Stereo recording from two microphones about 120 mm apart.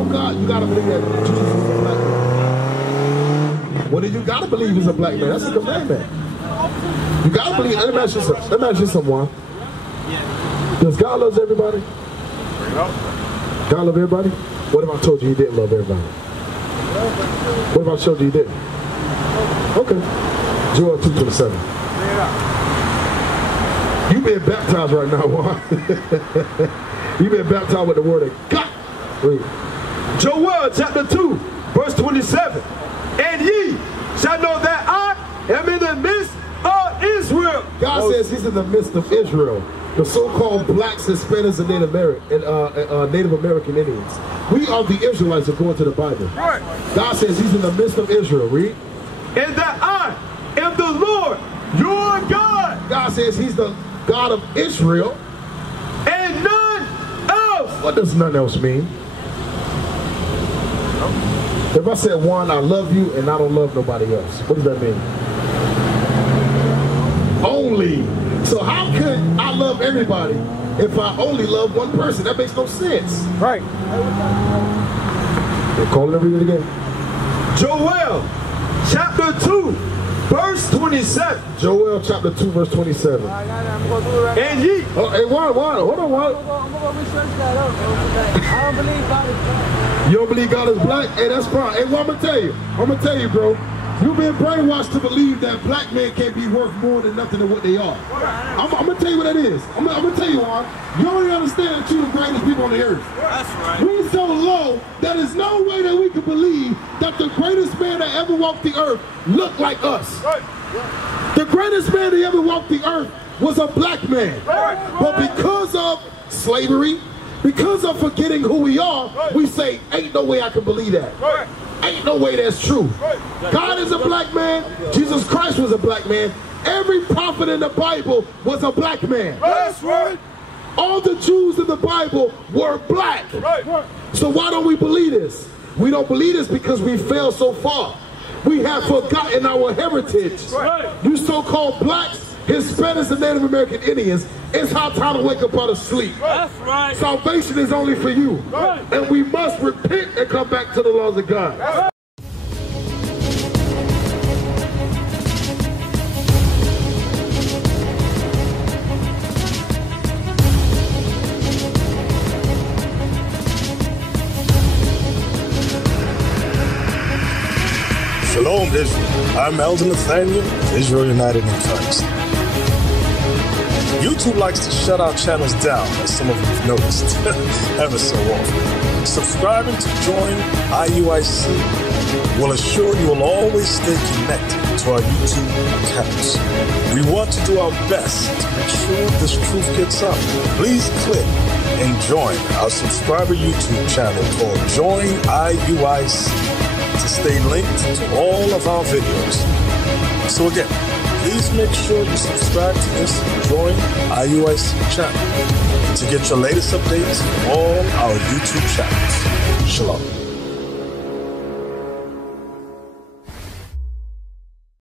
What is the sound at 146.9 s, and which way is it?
A man's voice, 15° right (ahead or behind).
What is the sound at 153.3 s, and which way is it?
Music, centre (ahead or behind).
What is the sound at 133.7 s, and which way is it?
Speech, 40° left (ahead or behind).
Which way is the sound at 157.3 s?
Centre (ahead or behind).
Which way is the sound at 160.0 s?
Centre (ahead or behind).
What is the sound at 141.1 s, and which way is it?
A man's voice, 15° right (ahead or behind).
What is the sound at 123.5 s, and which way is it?
A man's voice, 15° right (ahead or behind).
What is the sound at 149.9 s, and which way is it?
Speech, 15° right (ahead or behind).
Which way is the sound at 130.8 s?
15° right (ahead or behind).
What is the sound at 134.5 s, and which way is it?
A man's voice, 15° right (ahead or behind).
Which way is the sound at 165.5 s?
Centre (ahead or behind).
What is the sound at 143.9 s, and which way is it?
Speech, 15° right (ahead or behind).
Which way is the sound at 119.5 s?
15° right (ahead or behind).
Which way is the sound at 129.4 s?
5° left (ahead or behind).